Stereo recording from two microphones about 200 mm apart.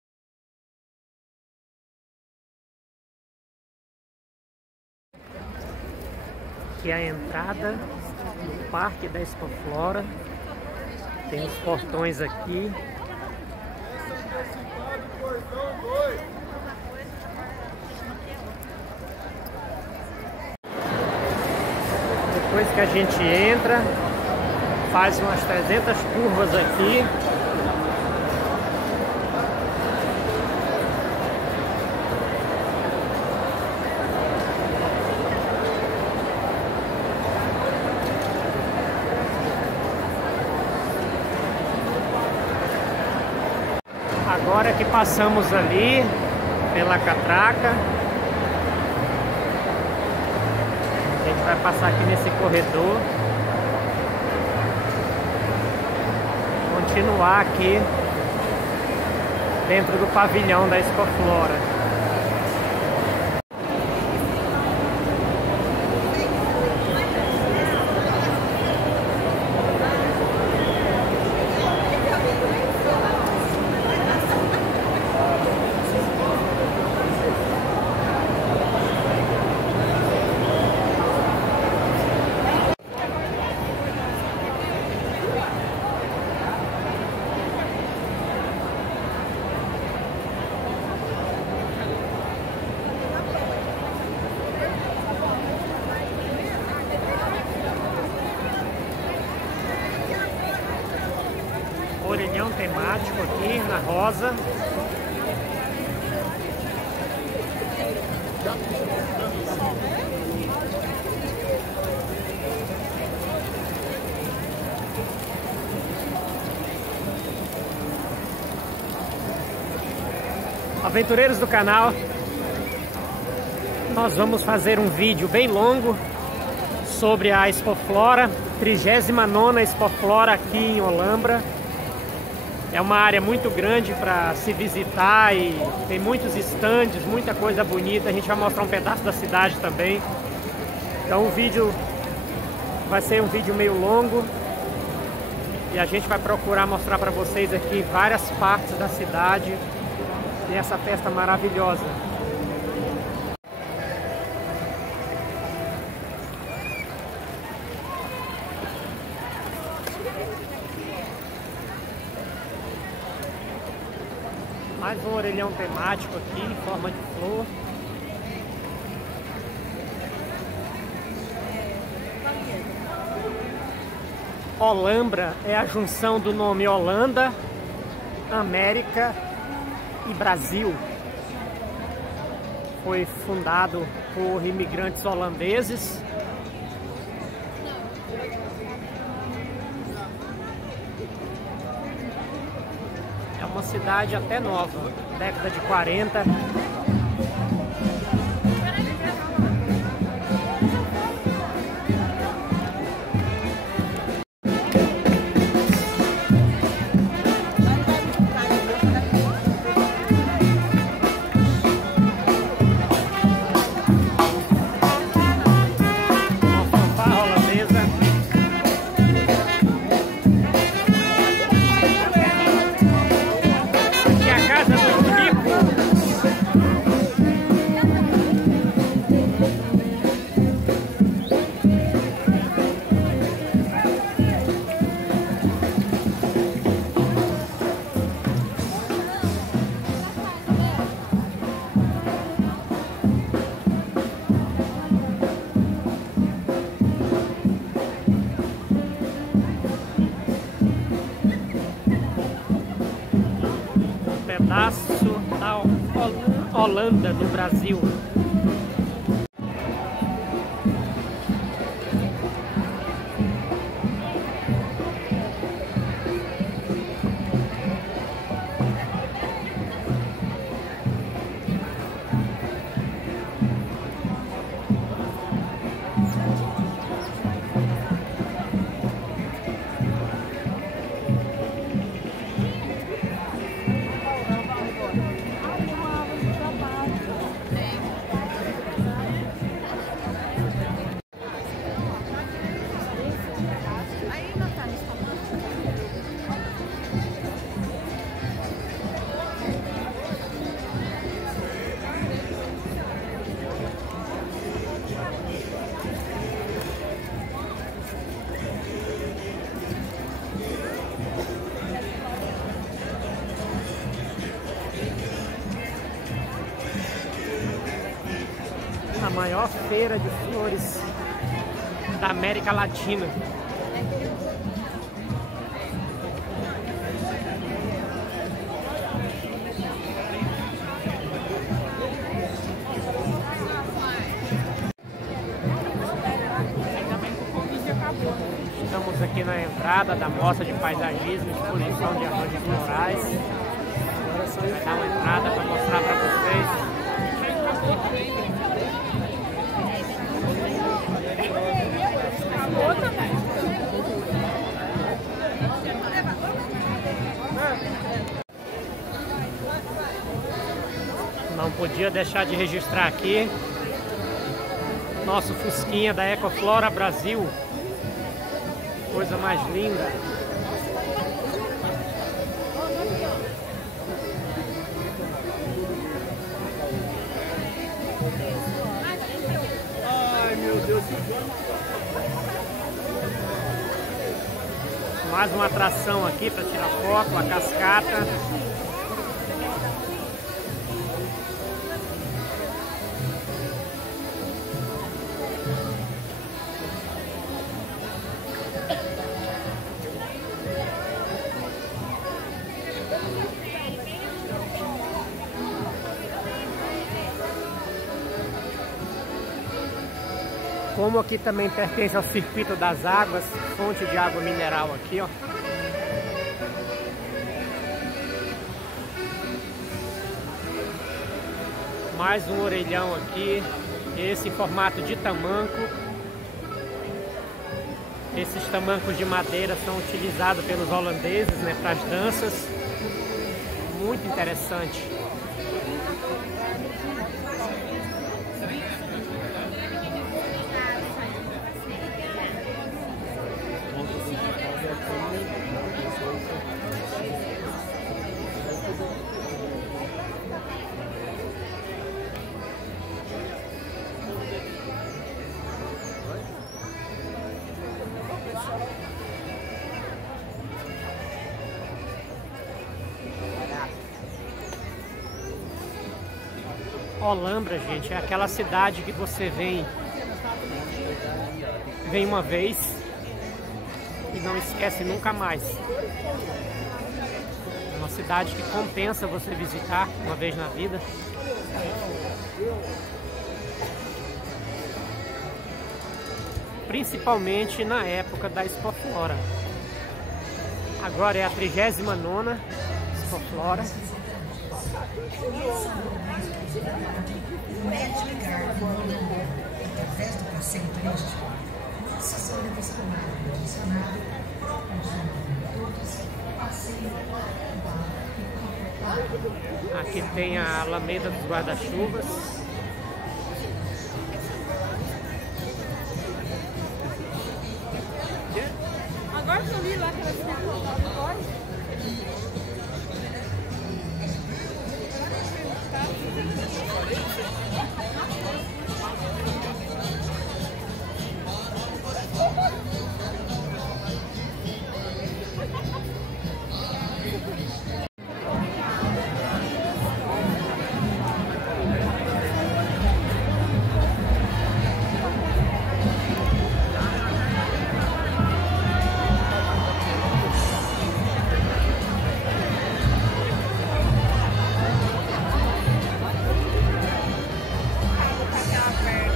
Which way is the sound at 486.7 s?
5° left (ahead or behind).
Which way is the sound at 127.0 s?
Centre (ahead or behind).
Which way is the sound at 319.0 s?
15° left (ahead or behind).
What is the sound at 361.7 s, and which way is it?
Speech, 5° right (ahead or behind).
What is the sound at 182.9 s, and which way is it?
Speech, 15° left (ahead or behind).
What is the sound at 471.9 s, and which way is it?
Speech, 5° left (ahead or behind).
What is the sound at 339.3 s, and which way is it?
Speech, 5° left (ahead or behind).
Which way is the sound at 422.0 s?
5° left (ahead or behind).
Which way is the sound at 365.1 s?
Centre (ahead or behind).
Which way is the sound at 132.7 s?
5° right (ahead or behind).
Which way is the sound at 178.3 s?
15° left (ahead or behind).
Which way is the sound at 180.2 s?
10° left (ahead or behind).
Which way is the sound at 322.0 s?
Centre (ahead or behind).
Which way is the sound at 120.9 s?
15° right (ahead or behind).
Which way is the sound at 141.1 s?
15° right (ahead or behind).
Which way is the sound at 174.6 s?
5° left (ahead or behind).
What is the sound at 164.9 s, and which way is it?
Speech, 10° left (ahead or behind).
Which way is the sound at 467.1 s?
5° left (ahead or behind).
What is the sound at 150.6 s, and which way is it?
Speech, 15° right (ahead or behind).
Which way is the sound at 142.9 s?
15° right (ahead or behind).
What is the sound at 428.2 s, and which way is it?
Speech, 5° right (ahead or behind).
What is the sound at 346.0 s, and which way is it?
Crowd, 25° right (ahead or behind).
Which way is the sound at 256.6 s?
5° left (ahead or behind).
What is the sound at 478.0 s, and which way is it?
Speech, centre (ahead or behind).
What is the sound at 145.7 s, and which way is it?
Speech, 5° right (ahead or behind).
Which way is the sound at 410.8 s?
15° left (ahead or behind).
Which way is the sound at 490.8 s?
5° left (ahead or behind).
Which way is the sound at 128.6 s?
15° right (ahead or behind).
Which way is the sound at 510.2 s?
5° right (ahead or behind).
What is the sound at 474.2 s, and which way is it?
Speech, 5° left (ahead or behind).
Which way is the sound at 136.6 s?
Centre (ahead or behind).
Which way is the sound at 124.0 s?
10° right (ahead or behind).